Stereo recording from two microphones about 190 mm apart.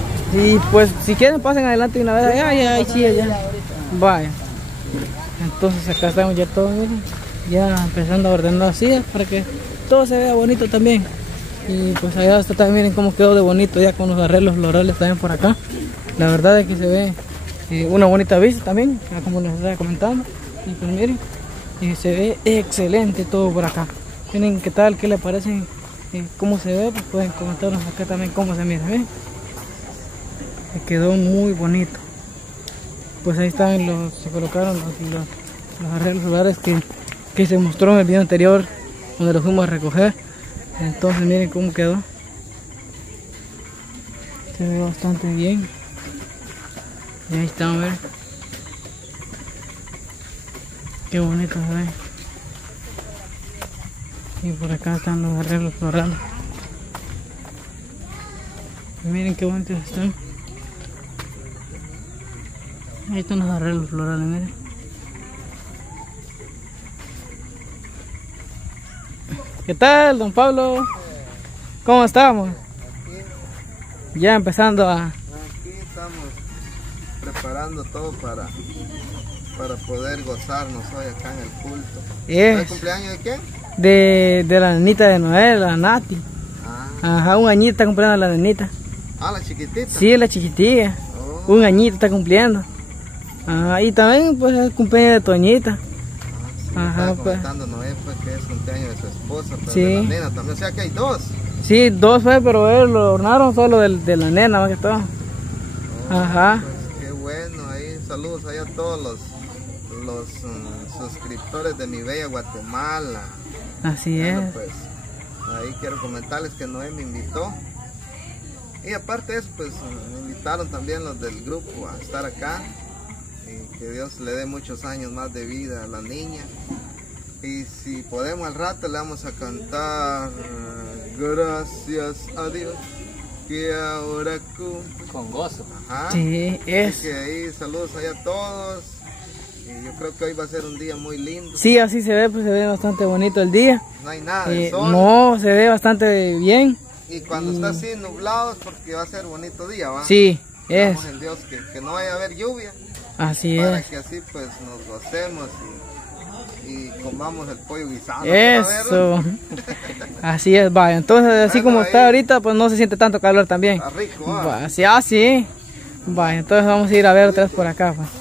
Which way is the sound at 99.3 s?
5° left (ahead or behind).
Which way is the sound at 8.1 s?
10° left (ahead or behind).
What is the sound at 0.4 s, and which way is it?
Speech, 10° left (ahead or behind).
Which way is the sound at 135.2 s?
20° left (ahead or behind).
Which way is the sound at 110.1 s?
Centre (ahead or behind).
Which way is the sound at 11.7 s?
20° left (ahead or behind).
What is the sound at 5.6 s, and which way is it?
Speech, centre (ahead or behind).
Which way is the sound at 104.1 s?
15° left (ahead or behind).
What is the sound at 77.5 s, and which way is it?
Speech, 5° left (ahead or behind).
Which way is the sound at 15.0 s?
20° left (ahead or behind).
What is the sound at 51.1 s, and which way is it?
Speech, 5° left (ahead or behind).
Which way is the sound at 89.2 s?
Centre (ahead or behind).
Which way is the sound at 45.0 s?
25° left (ahead or behind).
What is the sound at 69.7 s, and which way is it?
Speech, 5° right (ahead or behind).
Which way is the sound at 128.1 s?
5° left (ahead or behind).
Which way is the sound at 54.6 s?
5° left (ahead or behind).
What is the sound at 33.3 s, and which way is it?
Speech, 10° left (ahead or behind).